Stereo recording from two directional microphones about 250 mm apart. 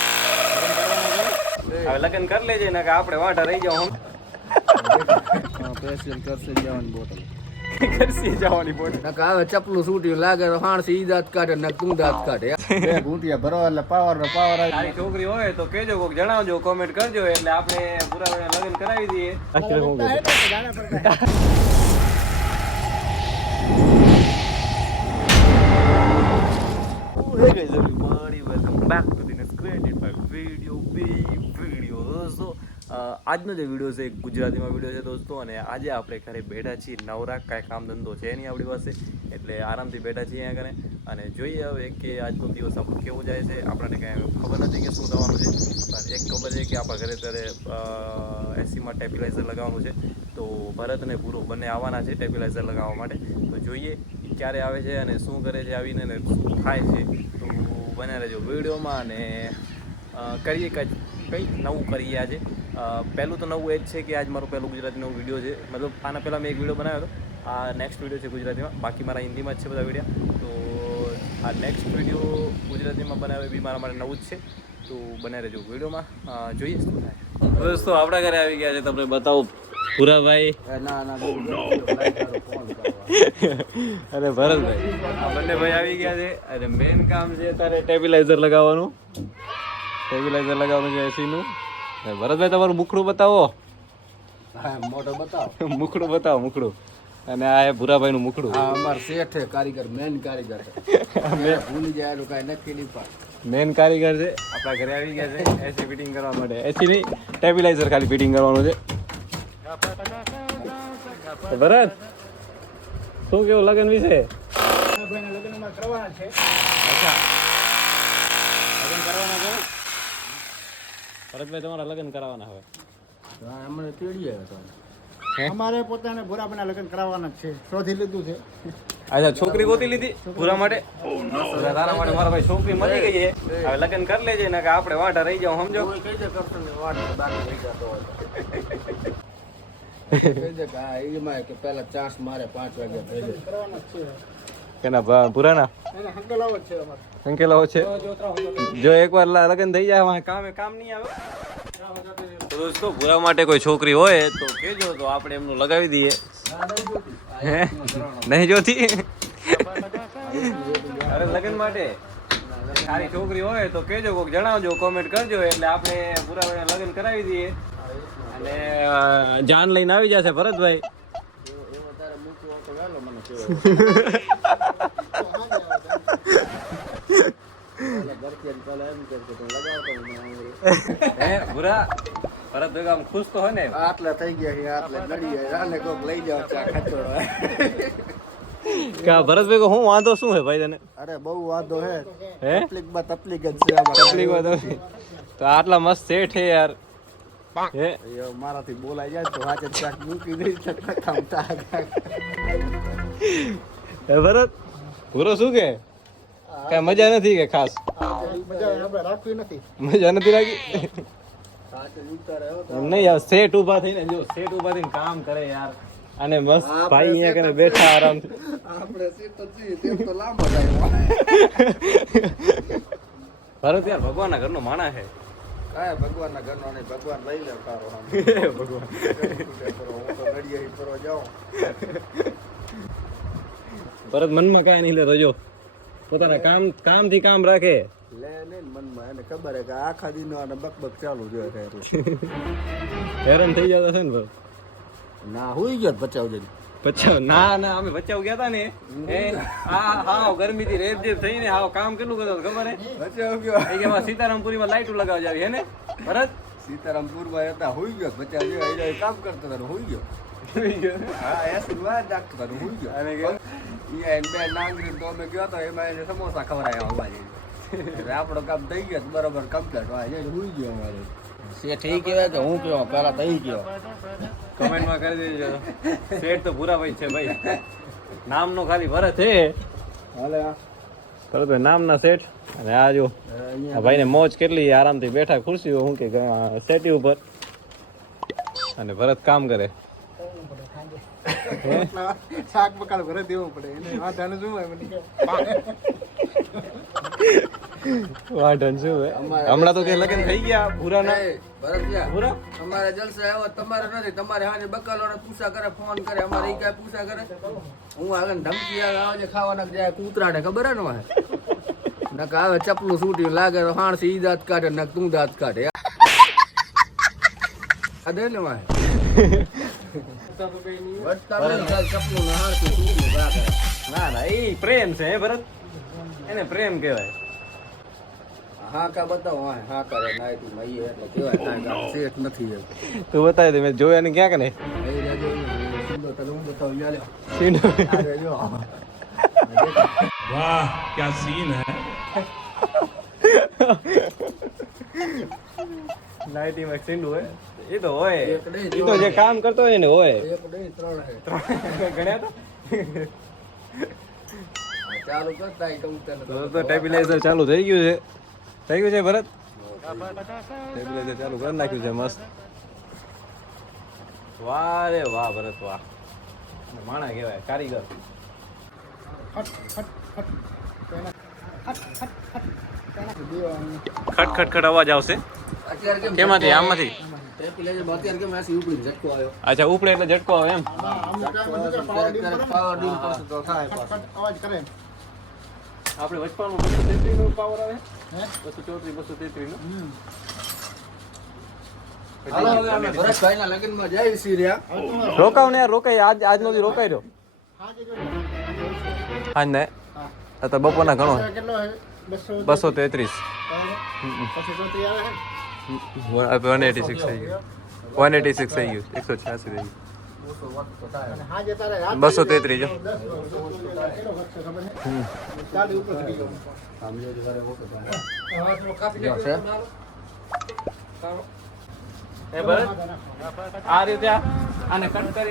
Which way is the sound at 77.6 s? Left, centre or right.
Centre.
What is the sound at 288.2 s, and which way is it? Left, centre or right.
Plop, centre.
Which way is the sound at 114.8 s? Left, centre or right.
Centre.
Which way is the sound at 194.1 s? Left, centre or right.
Right.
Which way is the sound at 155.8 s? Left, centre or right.
Centre.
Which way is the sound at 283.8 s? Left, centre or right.
Right.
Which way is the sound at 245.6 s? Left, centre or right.
Centre.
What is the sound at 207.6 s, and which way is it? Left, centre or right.
Music, centre.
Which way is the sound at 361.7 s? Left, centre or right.
Centre.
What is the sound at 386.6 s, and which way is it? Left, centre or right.
Speech, centre.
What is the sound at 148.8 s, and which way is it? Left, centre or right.
Speech, centre.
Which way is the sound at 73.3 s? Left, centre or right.
Centre.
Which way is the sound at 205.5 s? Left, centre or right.
Centre.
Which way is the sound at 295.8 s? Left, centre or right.
Right.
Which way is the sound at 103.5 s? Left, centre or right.
Right.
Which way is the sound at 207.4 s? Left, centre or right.
Centre.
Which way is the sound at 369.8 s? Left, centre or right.
Centre.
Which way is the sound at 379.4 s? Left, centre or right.
Right.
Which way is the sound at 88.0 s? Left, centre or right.
Centre.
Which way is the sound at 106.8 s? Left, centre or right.
Centre.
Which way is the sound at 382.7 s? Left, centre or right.
Centre.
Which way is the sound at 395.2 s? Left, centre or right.
Centre.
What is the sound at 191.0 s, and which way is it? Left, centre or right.
Speech, centre.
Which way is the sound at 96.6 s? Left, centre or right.
Right.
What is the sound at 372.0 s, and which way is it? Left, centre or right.
Speech, centre.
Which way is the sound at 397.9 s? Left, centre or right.
Centre.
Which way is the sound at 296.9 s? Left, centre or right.
Centre.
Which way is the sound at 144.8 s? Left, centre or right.
Right.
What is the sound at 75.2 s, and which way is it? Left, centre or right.
Speech, centre.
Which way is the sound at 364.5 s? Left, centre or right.
Centre.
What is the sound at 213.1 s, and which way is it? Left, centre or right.
Speech, centre.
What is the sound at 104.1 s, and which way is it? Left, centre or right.
Speech, centre.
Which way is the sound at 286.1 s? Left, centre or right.
Right.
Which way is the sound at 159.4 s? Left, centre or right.
Centre.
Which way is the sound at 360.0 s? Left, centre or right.
Centre.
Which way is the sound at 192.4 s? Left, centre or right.
Right.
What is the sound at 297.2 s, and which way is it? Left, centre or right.
Speech, centre.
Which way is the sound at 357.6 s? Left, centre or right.
Centre.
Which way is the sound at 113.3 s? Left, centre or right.
Centre.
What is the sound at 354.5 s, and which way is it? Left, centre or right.
Music, centre.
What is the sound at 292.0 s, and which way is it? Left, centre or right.
A man's voice, centre.